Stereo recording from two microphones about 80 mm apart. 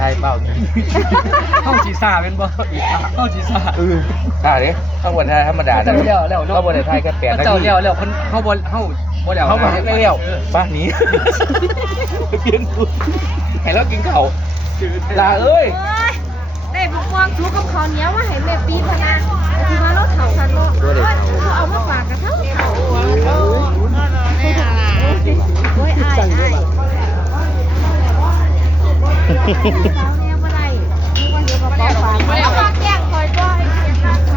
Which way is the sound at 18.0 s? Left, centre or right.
Left.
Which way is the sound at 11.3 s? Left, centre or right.
Left.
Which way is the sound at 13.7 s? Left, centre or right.
Left.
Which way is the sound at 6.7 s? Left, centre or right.
Left.